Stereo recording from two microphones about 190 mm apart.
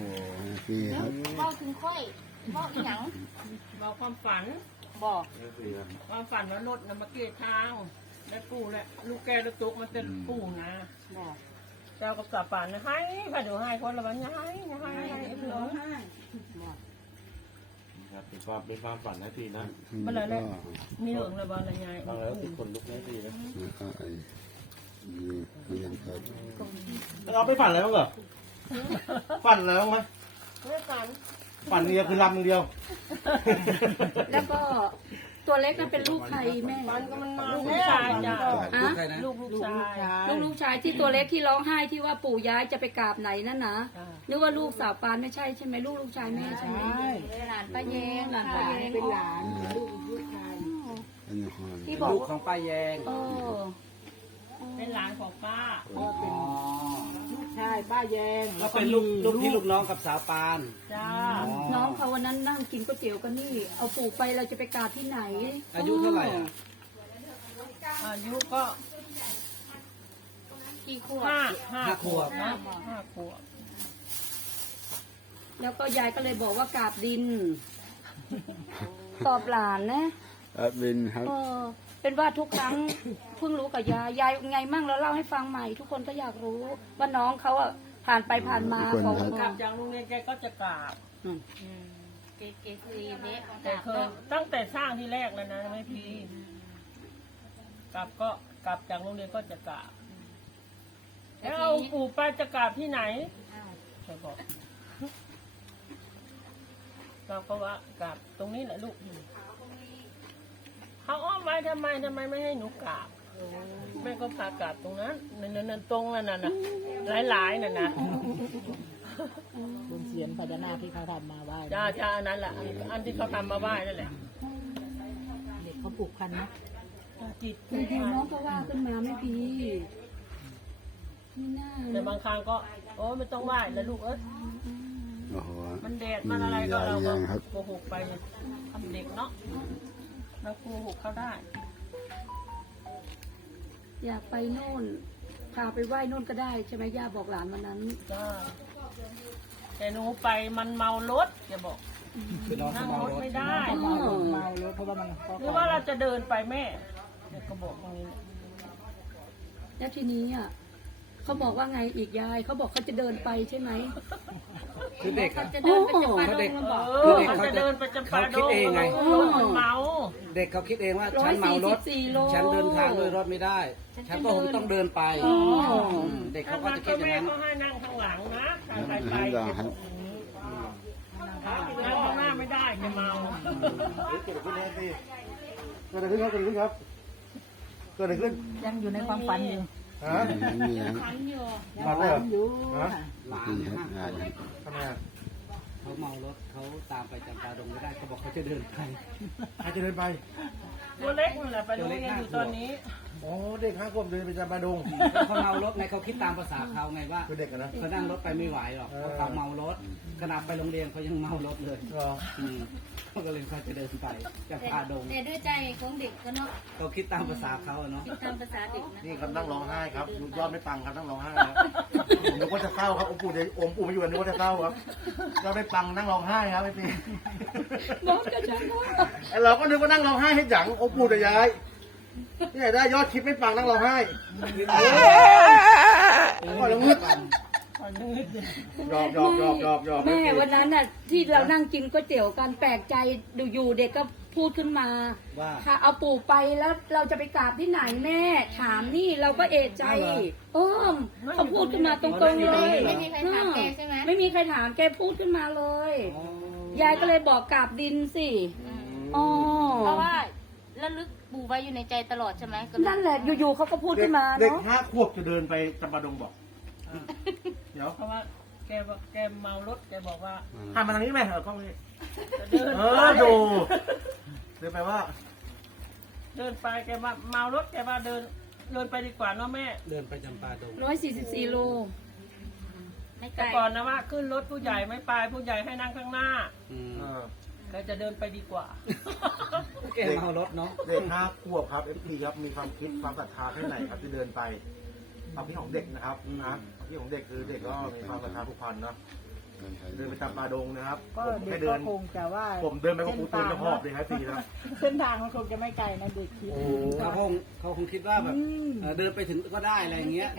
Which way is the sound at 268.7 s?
40° left (ahead or behind).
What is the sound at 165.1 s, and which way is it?
A woman's voice, 55° right (ahead or behind).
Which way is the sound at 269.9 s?
20° left (ahead or behind).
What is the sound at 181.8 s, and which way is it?
A man's voice, 45° left (ahead or behind).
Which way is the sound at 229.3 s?
Centre (ahead or behind).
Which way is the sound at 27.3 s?
35° left (ahead or behind).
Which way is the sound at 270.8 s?
10° right (ahead or behind).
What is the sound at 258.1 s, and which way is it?
A woman's voice, 25° right (ahead or behind).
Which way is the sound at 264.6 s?
35° left (ahead or behind).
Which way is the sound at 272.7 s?
10° right (ahead or behind).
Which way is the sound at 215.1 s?
55° right (ahead or behind).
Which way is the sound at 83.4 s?
Centre (ahead or behind).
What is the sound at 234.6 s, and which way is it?
Baby cry, 10° right (ahead or behind).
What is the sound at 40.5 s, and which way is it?
A woman's voice, 60° right (ahead or behind).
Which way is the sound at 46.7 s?
40° left (ahead or behind).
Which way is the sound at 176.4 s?
Centre (ahead or behind).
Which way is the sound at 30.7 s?
20° right (ahead or behind).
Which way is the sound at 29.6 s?
35° left (ahead or behind).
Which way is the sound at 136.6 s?
10° left (ahead or behind).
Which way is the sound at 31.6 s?
35° left (ahead or behind).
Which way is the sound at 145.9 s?
65° right (ahead or behind).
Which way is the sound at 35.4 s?
60° right (ahead or behind).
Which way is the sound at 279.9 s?
55° right (ahead or behind).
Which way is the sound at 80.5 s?
10° left (ahead or behind).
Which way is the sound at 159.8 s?
60° right (ahead or behind).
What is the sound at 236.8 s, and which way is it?
Speech, 50° right (ahead or behind).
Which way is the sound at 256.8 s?
60° right (ahead or behind).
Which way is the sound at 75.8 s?
65° right (ahead or behind).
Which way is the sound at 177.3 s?
55° left (ahead or behind).